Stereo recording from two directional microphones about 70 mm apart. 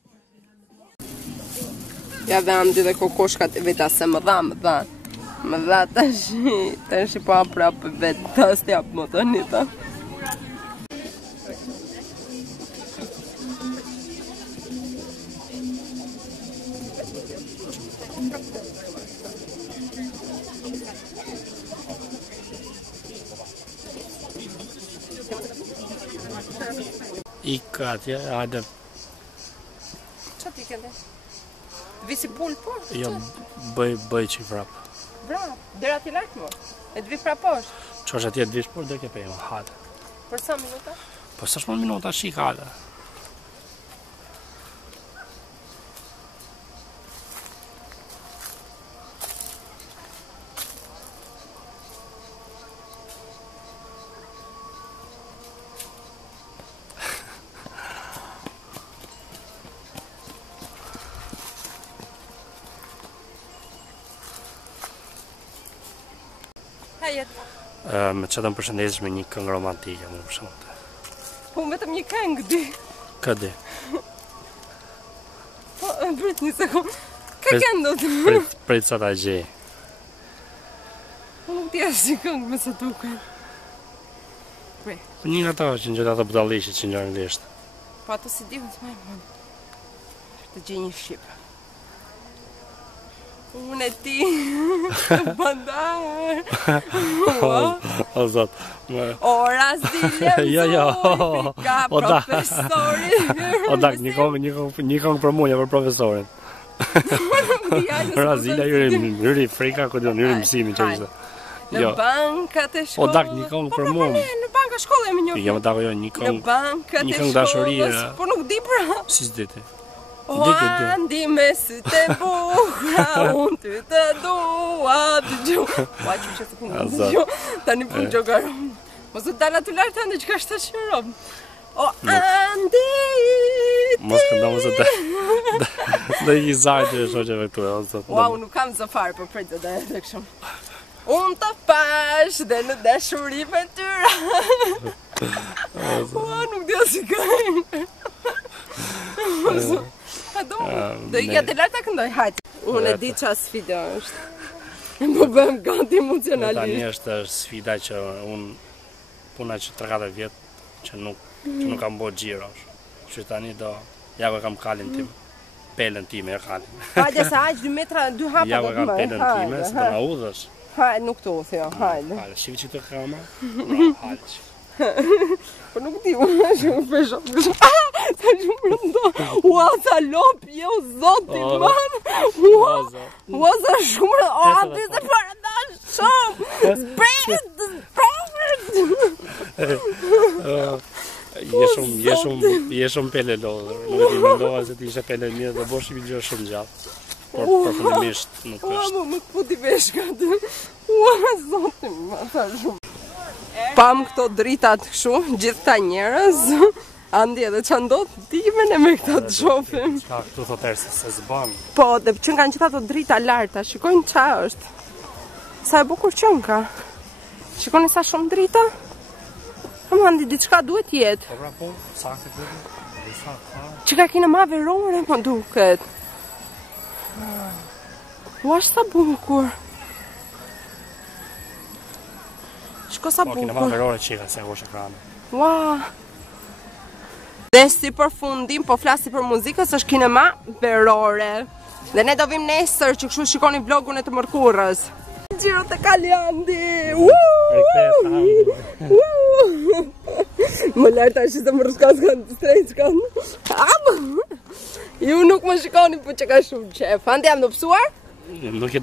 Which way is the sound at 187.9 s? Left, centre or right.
Left.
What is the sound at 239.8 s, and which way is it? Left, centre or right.
Speech, centre.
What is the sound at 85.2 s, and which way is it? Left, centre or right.
Speech, centre.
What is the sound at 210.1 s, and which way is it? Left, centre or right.
Speech, left.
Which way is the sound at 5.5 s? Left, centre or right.
Left.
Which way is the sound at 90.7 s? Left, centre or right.
Centre.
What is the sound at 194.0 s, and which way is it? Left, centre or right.
Speech, left.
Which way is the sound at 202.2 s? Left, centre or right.
Left.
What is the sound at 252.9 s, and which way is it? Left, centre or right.
Speech, right.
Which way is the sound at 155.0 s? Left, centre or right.
Centre.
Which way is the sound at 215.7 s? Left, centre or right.
Right.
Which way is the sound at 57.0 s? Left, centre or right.
Centre.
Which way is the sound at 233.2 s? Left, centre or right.
Left.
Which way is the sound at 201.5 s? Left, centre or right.
Left.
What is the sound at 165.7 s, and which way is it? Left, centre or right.
Speech, centre.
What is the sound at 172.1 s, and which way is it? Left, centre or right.
Speech, right.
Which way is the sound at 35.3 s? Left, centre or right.
Centre.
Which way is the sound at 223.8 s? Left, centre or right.
Right.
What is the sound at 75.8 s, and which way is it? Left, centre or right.
Speech, centre.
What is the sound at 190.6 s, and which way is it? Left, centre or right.
Dog, left.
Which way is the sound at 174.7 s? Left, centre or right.
Left.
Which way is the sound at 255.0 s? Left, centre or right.
Centre.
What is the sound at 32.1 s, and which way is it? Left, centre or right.
Speech, centre.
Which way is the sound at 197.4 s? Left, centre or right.
Left.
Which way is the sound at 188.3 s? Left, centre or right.
Left.